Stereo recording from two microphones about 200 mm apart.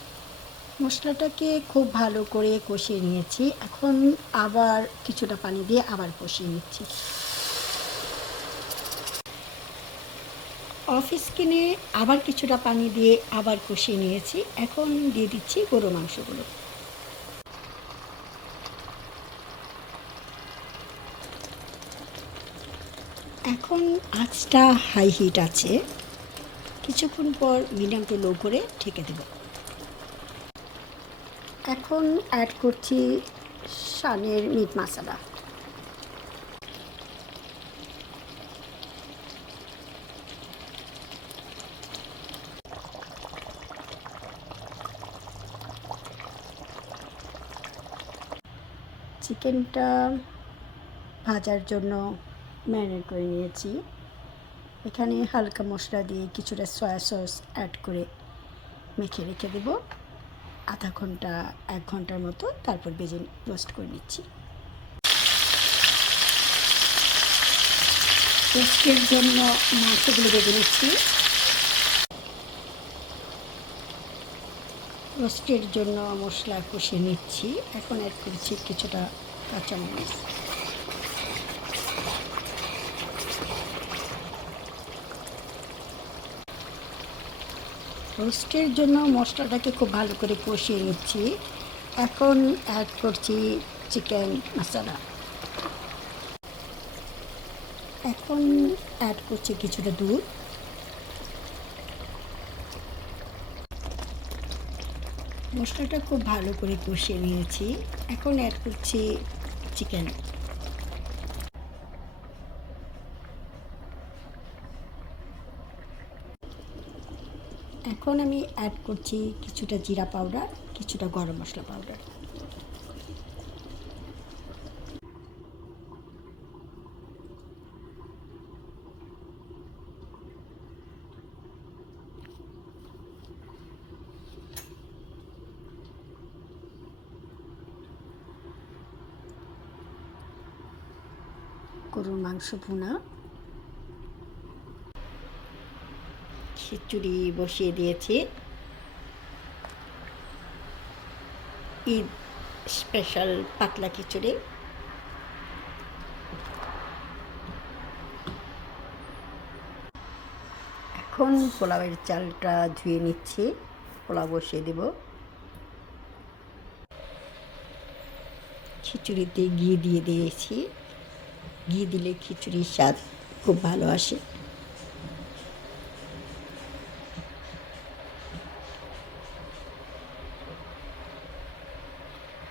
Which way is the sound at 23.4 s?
35° left (ahead or behind).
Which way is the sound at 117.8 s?
30° left (ahead or behind).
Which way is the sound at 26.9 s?
30° left (ahead or behind).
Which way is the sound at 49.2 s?
25° left (ahead or behind).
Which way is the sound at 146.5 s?
35° left (ahead or behind).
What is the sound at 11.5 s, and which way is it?
Speech, 35° left (ahead or behind).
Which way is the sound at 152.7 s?
35° left (ahead or behind).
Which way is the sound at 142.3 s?
20° left (ahead or behind).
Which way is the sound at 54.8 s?
25° left (ahead or behind).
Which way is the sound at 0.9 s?
25° left (ahead or behind).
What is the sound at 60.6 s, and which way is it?
A woman's voice, 25° left (ahead or behind).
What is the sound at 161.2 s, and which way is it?
Speech, 15° left (ahead or behind).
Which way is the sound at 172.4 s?
30° left (ahead or behind).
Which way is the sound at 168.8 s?
30° left (ahead or behind).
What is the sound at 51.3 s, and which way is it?
A woman's voice, 25° left (ahead or behind).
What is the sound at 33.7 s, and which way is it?
Speech, 15° left (ahead or behind).